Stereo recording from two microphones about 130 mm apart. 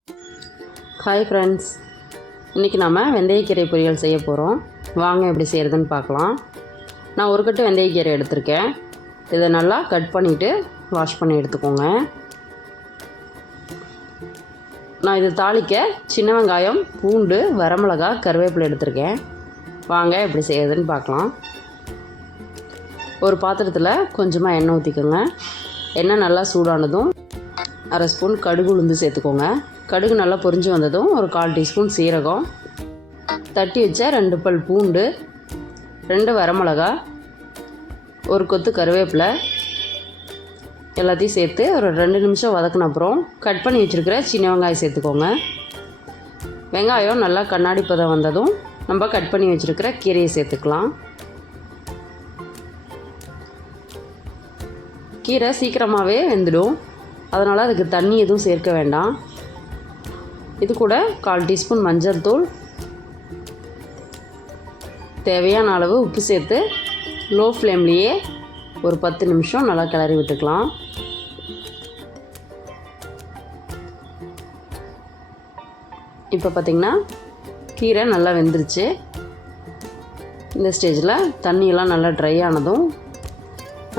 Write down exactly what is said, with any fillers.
Hi friends, இன்றைக்கி நம்ம வெந்தயக்கீரை பொரியல் செய்ய போகிறோம். வாங்க எப்படி செய்கிறதுன்னு பார்க்கலாம். நான் ஒரு கட்டு வெந்தயக்கீரை எடுத்திருக்கேன். இதை நல்லா கட் பண்ணிவிட்டு வாஷ் பண்ணி எடுத்துக்கோங்க. நான் இது தாளிக்க சின்ன வெங்காயம், பூண்டு, வரமிளகாய், கருவேப்பிலை எடுத்திருக்கேன். வாங்க எப்படி செய்கிறதுன்னு பார்க்கலாம். ஒரு பாத்திரத்தில் கொஞ்சமாக எண்ணெய் ஊற்றிக்கோங்க. எண்ணெய் நல்லா சூடானதும் அரை ஸ்பூன் கடுகு உளுந்து சேர்த்துக்கோங்க. கடுகு நல்லா பொரிஞ்சு வந்ததும் ஒரு கால் டீஸ்பூன் சீரகம், தட்டி வச்ச ரெண்டு பல் பூண்டு, ரெண்டு வரமிளகா, ஒரு கொத்து கருவேப்பிலை எல்லாத்தையும் சேர்த்து ஒரு ரெண்டு நிமிஷம் வதக்கின அப்புறம் கட் பண்ணி வச்சுருக்கிற சின்ன வெங்காயம் சேர்த்துக்கோங்க. வெங்காயம் நல்லா கண்ணாடி பதம் வந்ததும் நம்ம கட் பண்ணி வச்சுருக்கிற கீரையை சேர்த்துக்கலாம். கீரை சீக்கிரமாகவே வெந்துடும், அதனால் அதுக்கு தண்ணி எதுவும் சேர்க்க வேண்டாம். இது கூட கால் டீஸ்பூன் மஞ்சள் தூள், தேவையான அளவு உப்பு சேர்த்து லோ ஃப்ளேம்லேயே ஒரு பத்து நிமிஷம் நல்லா கிளறி விட்டுக்கலாம். இப்போ பார்த்திங்கன்னா கீரை நல்லா வெந்துருச்சு. இந்த ஸ்டேஜில் தண்ணியெல்லாம் நல்லா ட்ரை ஆனதும்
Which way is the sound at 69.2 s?
5° left (ahead or behind).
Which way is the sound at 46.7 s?
15° left (ahead or behind).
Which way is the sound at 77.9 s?
10° left (ahead or behind).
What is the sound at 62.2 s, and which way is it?
Music, centre (ahead or behind).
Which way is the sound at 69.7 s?
20° left (ahead or behind).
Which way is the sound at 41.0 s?
15° left (ahead or behind).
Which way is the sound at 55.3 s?
15° left (ahead or behind).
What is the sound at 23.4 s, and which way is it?
Speech, 15° left (ahead or behind).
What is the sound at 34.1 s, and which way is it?
Speech, 20° left (ahead or behind).